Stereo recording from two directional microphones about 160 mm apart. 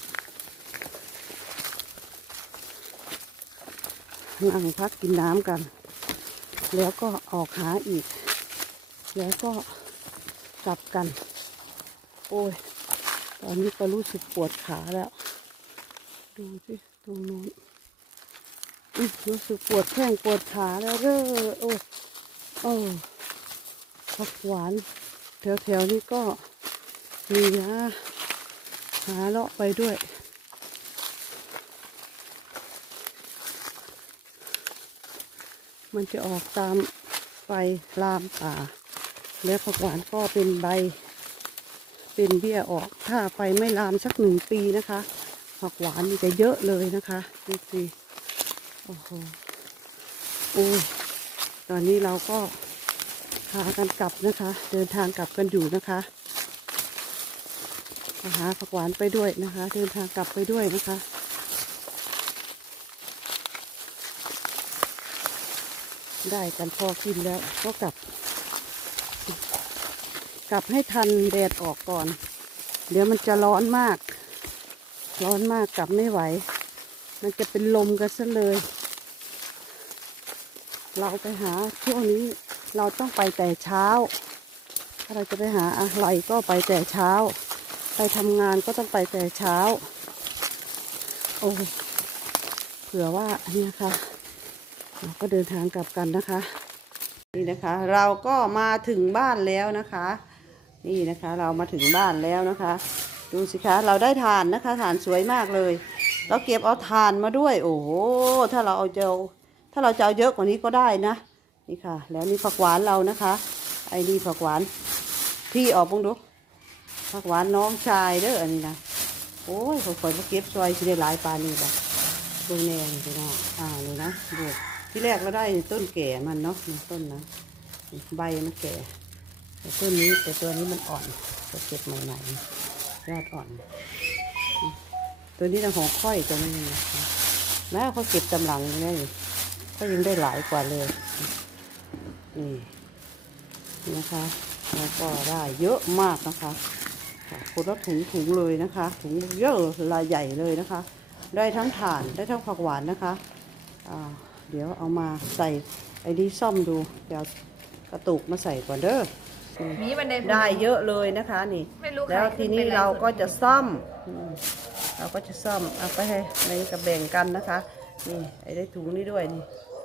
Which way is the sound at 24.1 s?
25° right (ahead or behind).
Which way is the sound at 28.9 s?
20° right (ahead or behind).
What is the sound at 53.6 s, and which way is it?
Speech, 25° right (ahead or behind).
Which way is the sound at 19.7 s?
20° right (ahead or behind).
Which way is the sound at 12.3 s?
30° right (ahead or behind).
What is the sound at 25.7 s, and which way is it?
Speech, 25° right (ahead or behind).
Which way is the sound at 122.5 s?
30° right (ahead or behind).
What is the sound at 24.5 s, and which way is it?
Speech, 40° right (ahead or behind).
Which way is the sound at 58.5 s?
15° right (ahead or behind).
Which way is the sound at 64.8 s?
15° right (ahead or behind).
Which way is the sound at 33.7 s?
20° left (ahead or behind).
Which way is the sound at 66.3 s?
25° right (ahead or behind).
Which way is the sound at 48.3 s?
35° right (ahead or behind).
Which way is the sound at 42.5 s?
10° right (ahead or behind).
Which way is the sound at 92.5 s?
25° right (ahead or behind).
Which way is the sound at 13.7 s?
10° right (ahead or behind).